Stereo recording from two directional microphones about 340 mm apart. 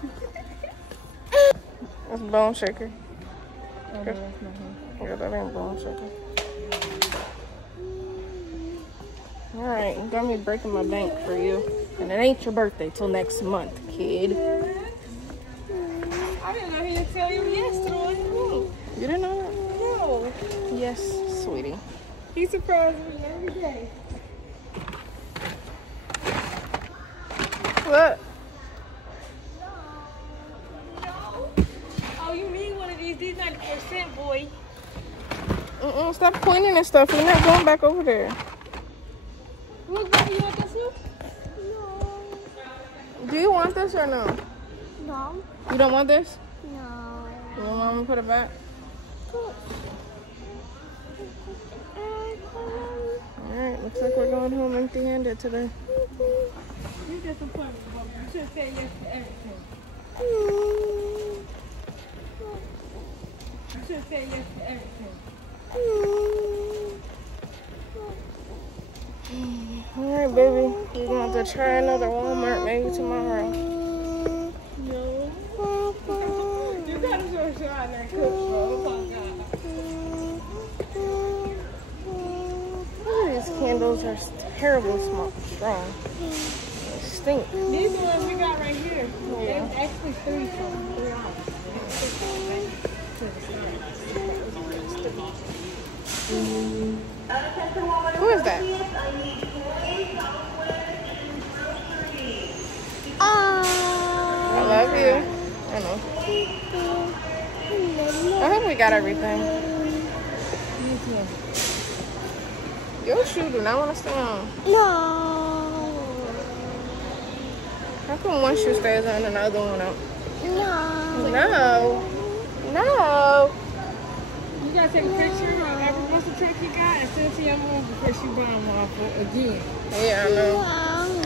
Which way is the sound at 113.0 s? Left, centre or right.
Centre.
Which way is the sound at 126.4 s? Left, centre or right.
Right.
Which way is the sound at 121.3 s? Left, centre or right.
Centre.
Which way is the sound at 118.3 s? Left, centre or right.
Centre.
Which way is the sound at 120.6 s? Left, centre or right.
Centre.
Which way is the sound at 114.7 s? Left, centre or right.
Centre.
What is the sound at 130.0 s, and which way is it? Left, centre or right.
Speech, centre.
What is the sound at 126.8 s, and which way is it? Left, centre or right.
Speech, right.